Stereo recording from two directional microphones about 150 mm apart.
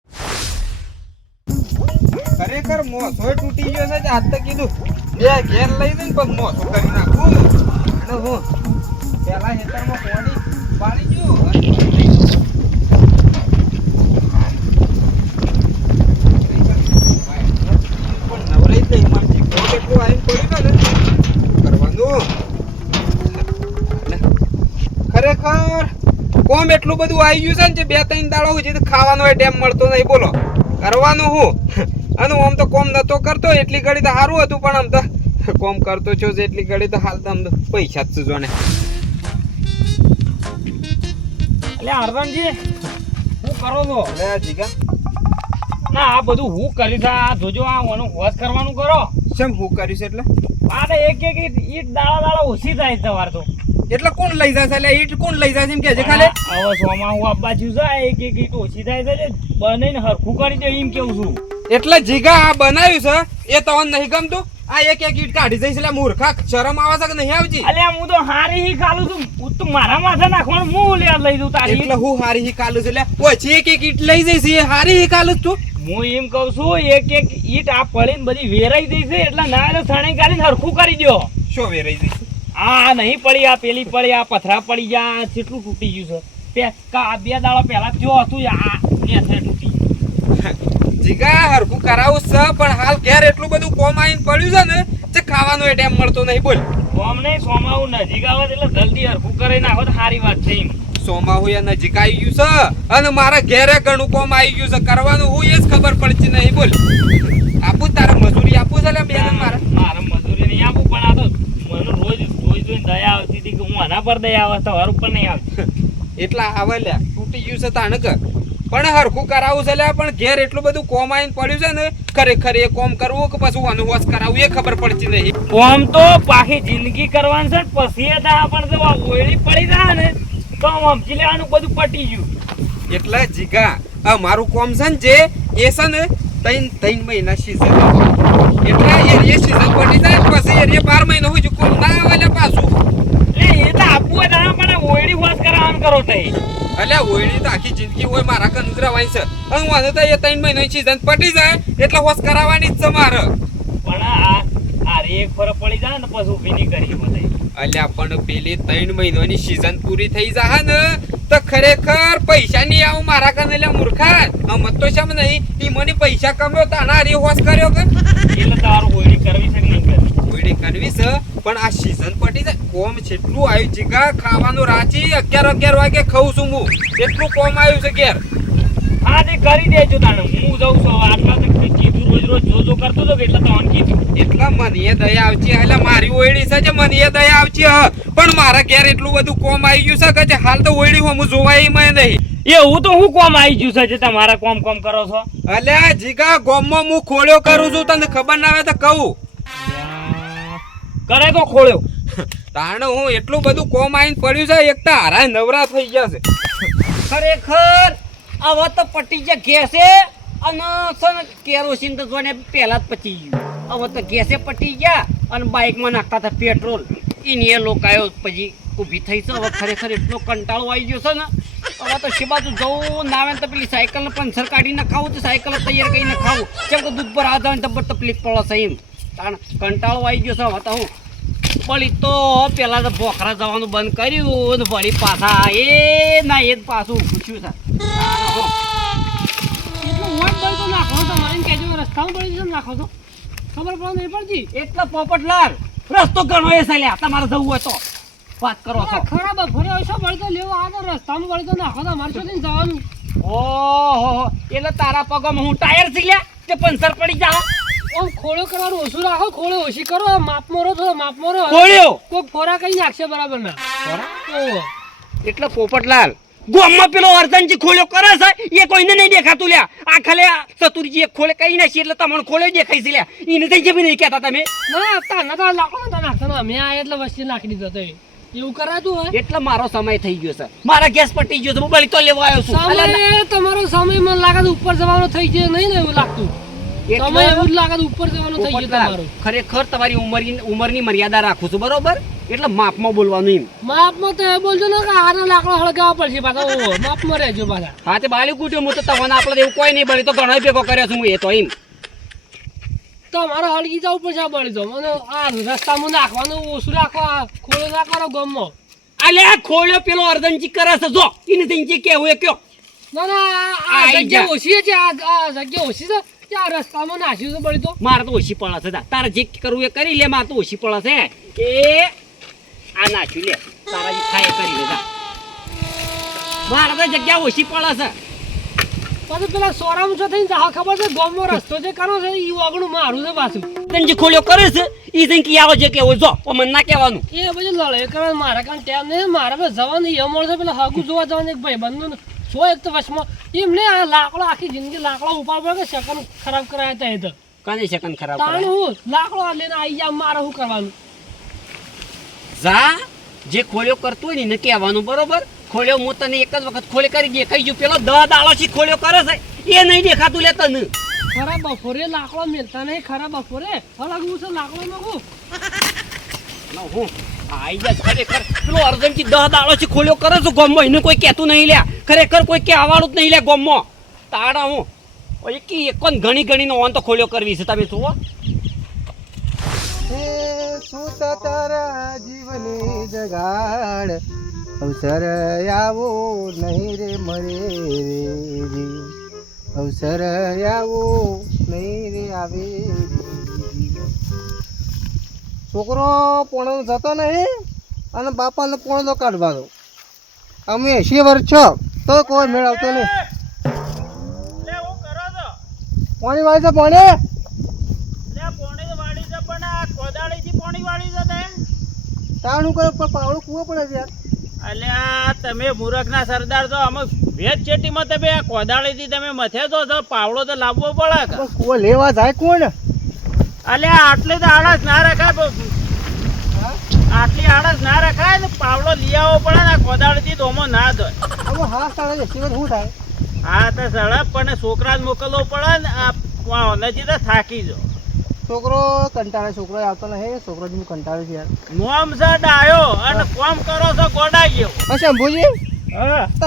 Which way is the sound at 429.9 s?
15° right (ahead or behind).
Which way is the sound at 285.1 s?
15° right (ahead or behind).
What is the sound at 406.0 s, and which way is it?
Speech, 25° right (ahead or behind).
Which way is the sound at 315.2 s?
Centre (ahead or behind).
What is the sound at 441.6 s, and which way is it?
Speech, 15° right (ahead or behind).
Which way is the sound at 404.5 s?
5° right (ahead or behind).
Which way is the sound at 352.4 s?
Centre (ahead or behind).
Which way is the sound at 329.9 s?
25° right (ahead or behind).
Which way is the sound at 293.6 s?
35° right (ahead or behind).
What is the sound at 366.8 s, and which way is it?
Speech, centre (ahead or behind).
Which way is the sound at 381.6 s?
20° right (ahead or behind).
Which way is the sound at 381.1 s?
10° right (ahead or behind).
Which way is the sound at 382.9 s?
15° right (ahead or behind).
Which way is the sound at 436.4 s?
20° right (ahead or behind).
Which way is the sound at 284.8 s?
Centre (ahead or behind).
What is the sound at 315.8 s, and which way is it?
Speech, 25° right (ahead or behind).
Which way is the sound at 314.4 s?
30° right (ahead or behind).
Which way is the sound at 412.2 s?
30° right (ahead or behind).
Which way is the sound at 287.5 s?
30° right (ahead or behind).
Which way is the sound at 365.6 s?
Centre (ahead or behind).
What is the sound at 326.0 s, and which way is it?
Music, centre (ahead or behind).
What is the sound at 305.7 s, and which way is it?
Speech, 20° right (ahead or behind).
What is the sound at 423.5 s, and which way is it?
Speech, 10° left (ahead or behind).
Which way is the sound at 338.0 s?
15° right (ahead or behind).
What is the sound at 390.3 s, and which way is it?
Speech, 25° right (ahead or behind).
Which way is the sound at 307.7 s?
5° right (ahead or behind).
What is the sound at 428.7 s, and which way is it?
Speech, centre (ahead or behind).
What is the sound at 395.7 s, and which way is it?
Speech, 20° right (ahead or behind).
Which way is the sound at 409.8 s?
5° right (ahead or behind).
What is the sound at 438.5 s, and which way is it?
Speech, 30° right (ahead or behind).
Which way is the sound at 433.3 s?
Centre (ahead or behind).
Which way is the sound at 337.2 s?
25° right (ahead or behind).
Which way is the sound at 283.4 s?
30° right (ahead or behind).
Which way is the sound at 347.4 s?
5° left (ahead or behind).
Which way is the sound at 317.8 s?
Centre (ahead or behind).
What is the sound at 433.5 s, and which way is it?
Speech, 15° right (ahead or behind).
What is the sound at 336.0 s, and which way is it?
A man's voice, 5° right (ahead or behind).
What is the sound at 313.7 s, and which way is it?
Speech, centre (ahead or behind).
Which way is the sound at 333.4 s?
Centre (ahead or behind).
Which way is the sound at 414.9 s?
Centre (ahead or behind).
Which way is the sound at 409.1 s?
15° right (ahead or behind).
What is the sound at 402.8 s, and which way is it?
Cattle, centre (ahead or behind).